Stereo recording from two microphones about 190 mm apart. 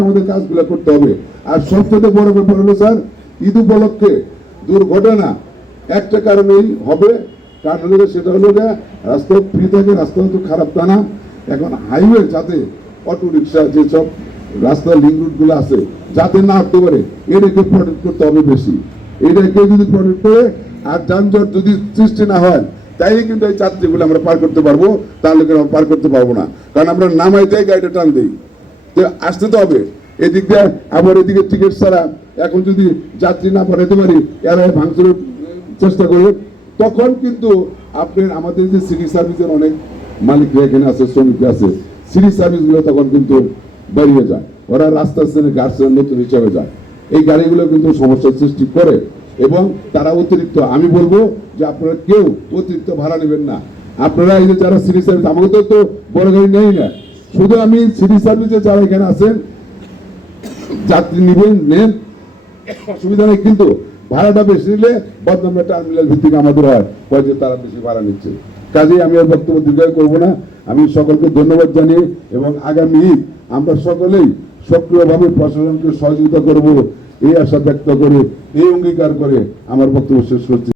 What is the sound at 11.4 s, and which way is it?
A man's voice, 15° left (ahead or behind).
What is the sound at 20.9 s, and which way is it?
A man's voice, 25° left (ahead or behind).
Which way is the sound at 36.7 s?
35° left (ahead or behind).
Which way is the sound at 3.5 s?
15° left (ahead or behind).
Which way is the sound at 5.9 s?
30° left (ahead or behind).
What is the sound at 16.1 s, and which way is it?
A man's voice, 15° left (ahead or behind).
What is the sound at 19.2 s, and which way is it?
A man's voice, 15° left (ahead or behind).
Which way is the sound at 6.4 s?
20° left (ahead or behind).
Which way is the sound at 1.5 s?
15° left (ahead or behind).